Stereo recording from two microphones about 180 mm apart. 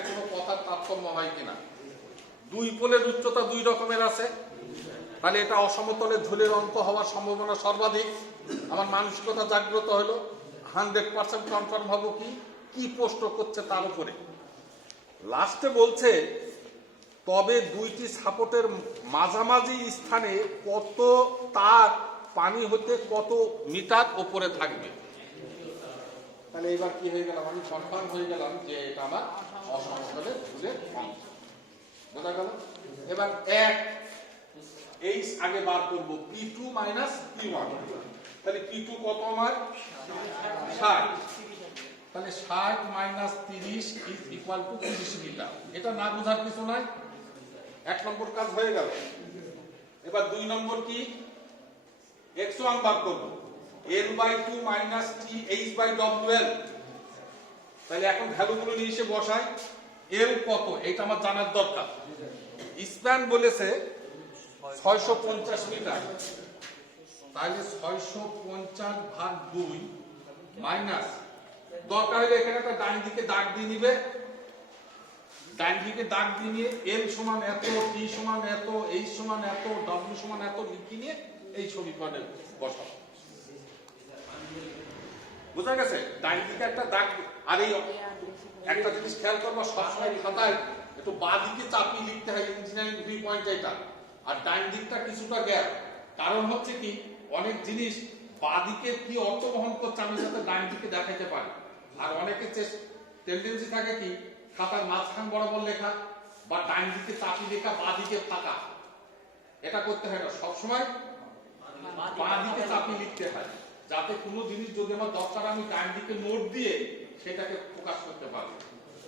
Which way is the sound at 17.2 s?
15° right (ahead or behind).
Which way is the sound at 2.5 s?
10° left (ahead or behind).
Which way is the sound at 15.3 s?
15° right (ahead or behind).